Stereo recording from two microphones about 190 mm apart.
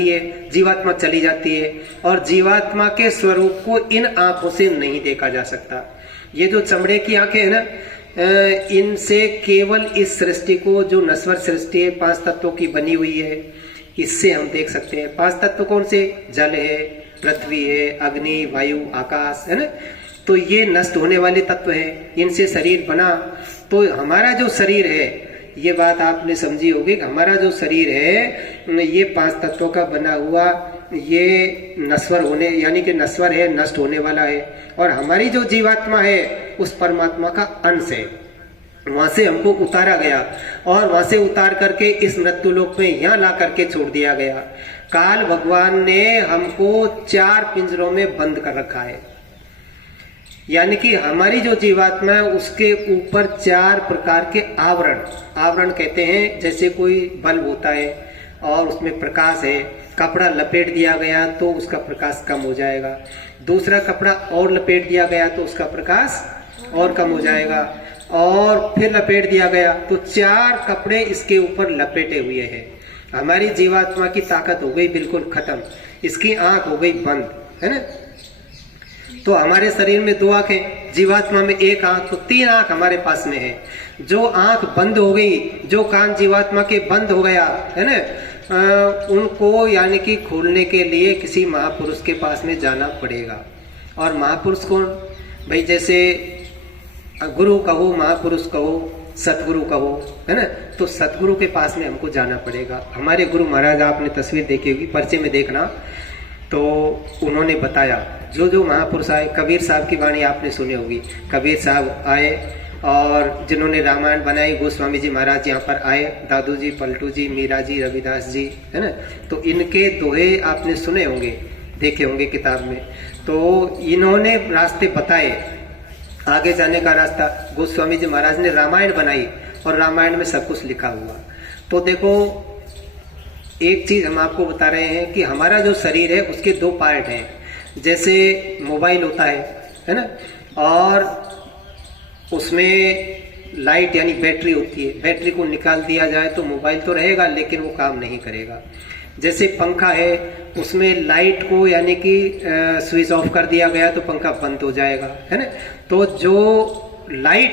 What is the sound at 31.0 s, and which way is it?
A man's voice, 70° right (ahead or behind).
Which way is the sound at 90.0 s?
65° right (ahead or behind).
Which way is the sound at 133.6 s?
65° right (ahead or behind).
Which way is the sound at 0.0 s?
65° right (ahead or behind).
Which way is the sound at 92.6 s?
60° right (ahead or behind).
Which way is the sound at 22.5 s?
65° right (ahead or behind).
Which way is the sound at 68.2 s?
65° right (ahead or behind).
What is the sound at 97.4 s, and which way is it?
A man's voice, 65° right (ahead or behind).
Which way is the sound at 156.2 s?
65° right (ahead or behind).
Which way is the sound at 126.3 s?
70° right (ahead or behind).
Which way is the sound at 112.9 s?
70° right (ahead or behind).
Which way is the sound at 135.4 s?
70° right (ahead or behind).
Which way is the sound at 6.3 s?
65° right (ahead or behind).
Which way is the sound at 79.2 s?
65° right (ahead or behind).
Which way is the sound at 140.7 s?
65° right (ahead or behind).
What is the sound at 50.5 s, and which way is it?
A man's voice, 70° right (ahead or behind).